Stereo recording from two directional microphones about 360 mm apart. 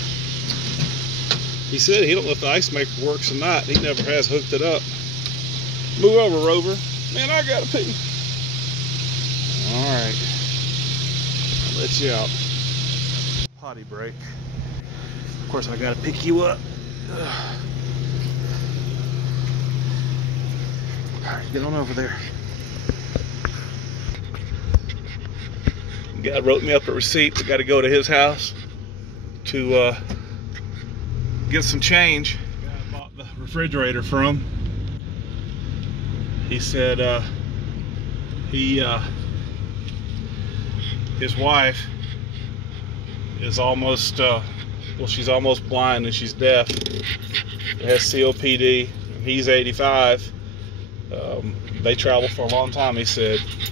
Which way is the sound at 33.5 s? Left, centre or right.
Centre.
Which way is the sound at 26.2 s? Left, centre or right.
Centre.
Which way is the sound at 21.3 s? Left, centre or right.
Right.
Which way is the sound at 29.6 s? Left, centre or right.
Centre.